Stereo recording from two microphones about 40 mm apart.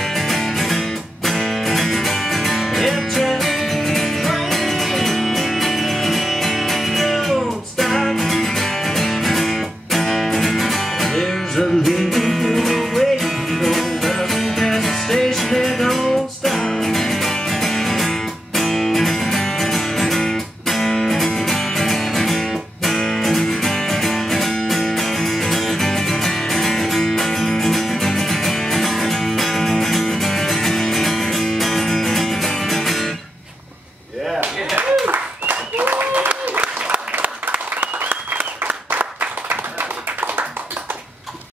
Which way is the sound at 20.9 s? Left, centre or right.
Centre.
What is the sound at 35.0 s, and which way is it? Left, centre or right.
Applause, right.